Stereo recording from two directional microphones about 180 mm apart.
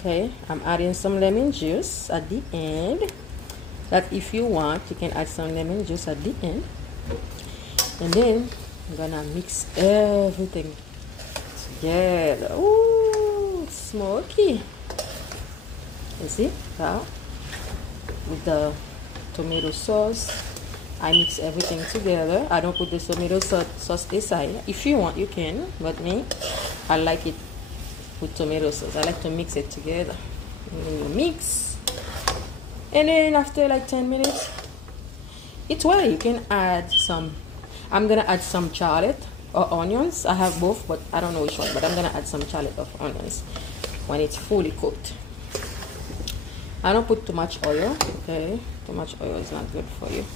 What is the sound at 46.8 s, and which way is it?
A woman's voice, 35° left (ahead or behind).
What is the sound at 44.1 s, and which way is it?
A woman's voice, 35° left (ahead or behind).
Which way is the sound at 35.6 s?
40° left (ahead or behind).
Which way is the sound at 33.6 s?
35° left (ahead or behind).